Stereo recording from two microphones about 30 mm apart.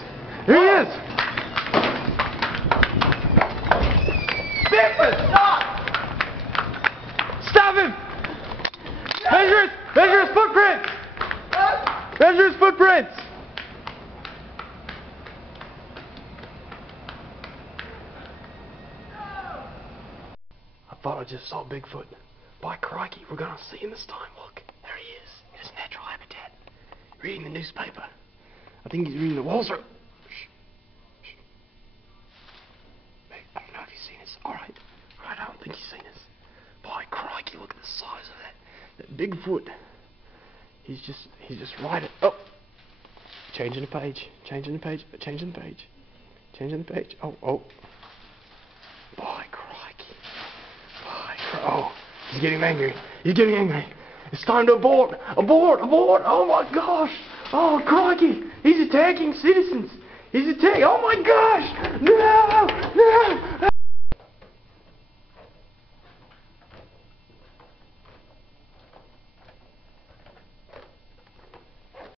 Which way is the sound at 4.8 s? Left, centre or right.
Centre.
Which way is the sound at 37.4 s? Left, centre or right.
Right.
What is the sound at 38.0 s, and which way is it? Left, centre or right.
Whispering, right.